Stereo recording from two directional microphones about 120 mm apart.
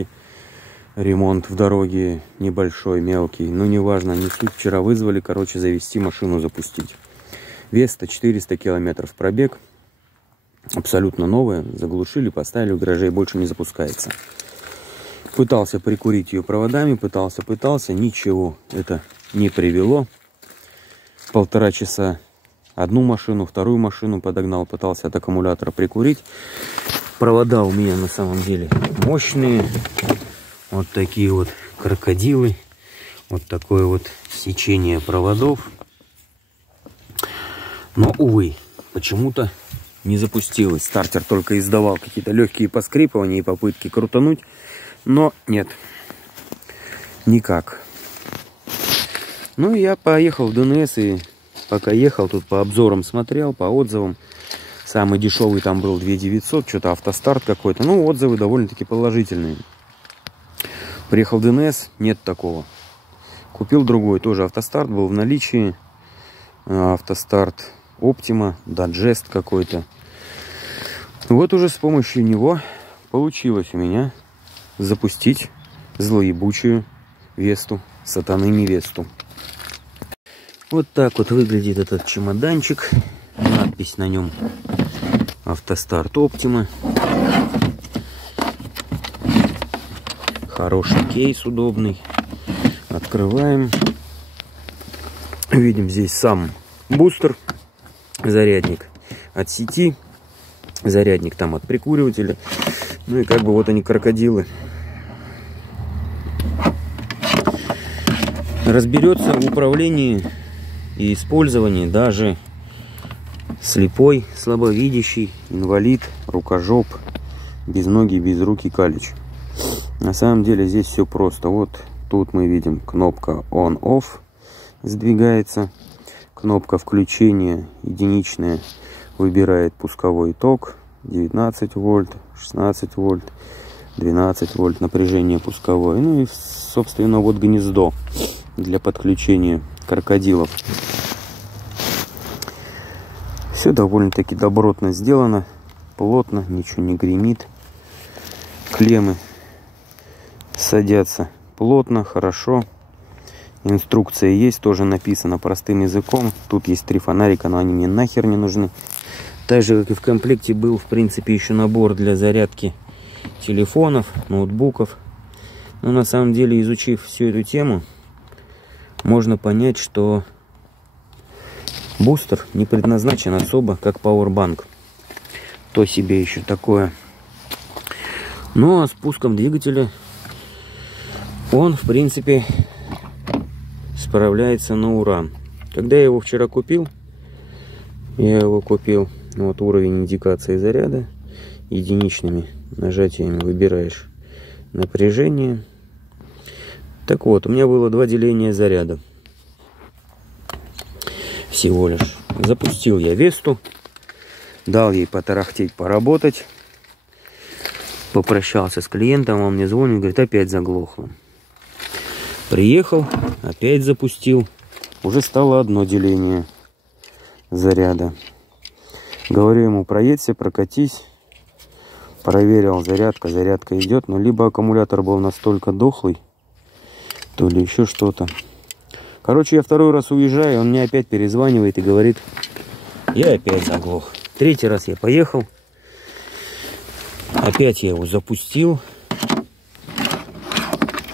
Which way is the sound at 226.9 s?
40° right (ahead or behind).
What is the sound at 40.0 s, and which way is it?
Speech, 55° right (ahead or behind).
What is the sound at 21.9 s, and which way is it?
Speech, 25° right (ahead or behind).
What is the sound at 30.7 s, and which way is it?
Speech, 15° right (ahead or behind).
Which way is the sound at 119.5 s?
40° right (ahead or behind).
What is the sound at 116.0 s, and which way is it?
Speech, 15° right (ahead or behind).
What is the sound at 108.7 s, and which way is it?
Speech, 40° right (ahead or behind).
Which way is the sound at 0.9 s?
20° right (ahead or behind).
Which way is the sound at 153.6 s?
5° right (ahead or behind).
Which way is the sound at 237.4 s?
50° right (ahead or behind).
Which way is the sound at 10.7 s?
25° right (ahead or behind).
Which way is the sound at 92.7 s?
40° right (ahead or behind).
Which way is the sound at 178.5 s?
30° right (ahead or behind).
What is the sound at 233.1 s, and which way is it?
Speech, 45° right (ahead or behind).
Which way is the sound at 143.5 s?
25° right (ahead or behind).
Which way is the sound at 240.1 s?
15° right (ahead or behind).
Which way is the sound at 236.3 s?
40° right (ahead or behind).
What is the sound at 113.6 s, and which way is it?
Speech, 35° right (ahead or behind).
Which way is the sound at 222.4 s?
35° right (ahead or behind).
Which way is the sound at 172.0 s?
30° right (ahead or behind).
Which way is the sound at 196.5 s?
35° right (ahead or behind).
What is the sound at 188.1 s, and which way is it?
Speech, 40° right (ahead or behind).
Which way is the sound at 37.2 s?
30° right (ahead or behind).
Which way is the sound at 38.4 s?
45° right (ahead or behind).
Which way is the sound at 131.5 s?
25° right (ahead or behind).